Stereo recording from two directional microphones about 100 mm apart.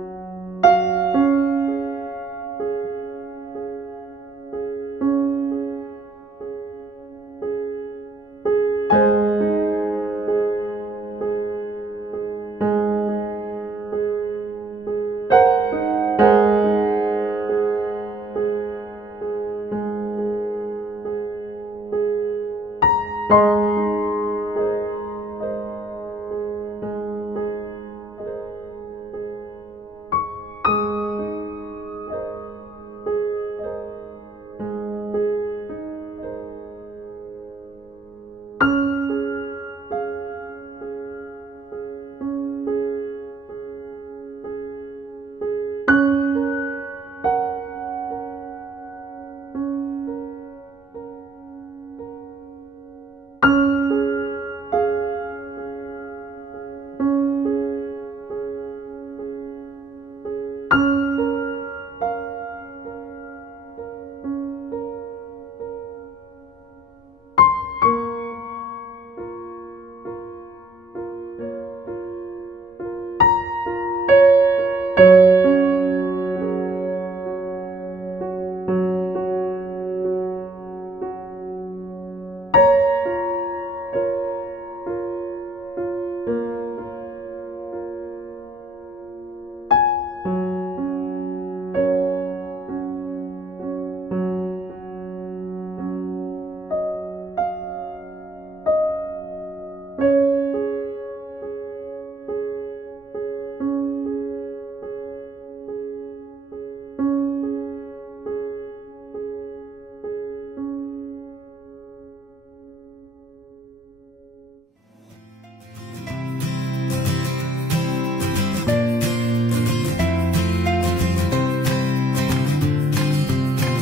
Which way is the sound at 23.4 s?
Centre (ahead or behind).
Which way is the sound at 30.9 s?
Centre (ahead or behind).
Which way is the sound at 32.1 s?
35° left (ahead or behind).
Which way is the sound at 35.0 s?
35° right (ahead or behind).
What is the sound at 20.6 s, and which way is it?
Music, 30° right (ahead or behind).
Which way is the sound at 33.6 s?
35° left (ahead or behind).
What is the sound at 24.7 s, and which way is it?
Music, 40° left (ahead or behind).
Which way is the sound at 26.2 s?
30° right (ahead or behind).